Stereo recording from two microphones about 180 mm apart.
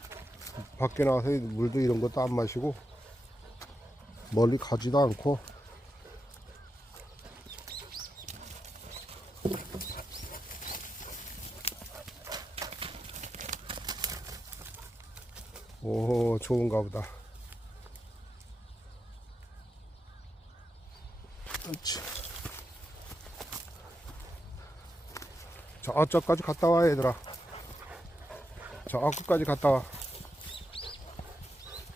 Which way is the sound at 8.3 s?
40° right (ahead or behind).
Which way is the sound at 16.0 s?
Centre (ahead or behind).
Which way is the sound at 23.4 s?
Centre (ahead or behind).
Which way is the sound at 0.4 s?
15° left (ahead or behind).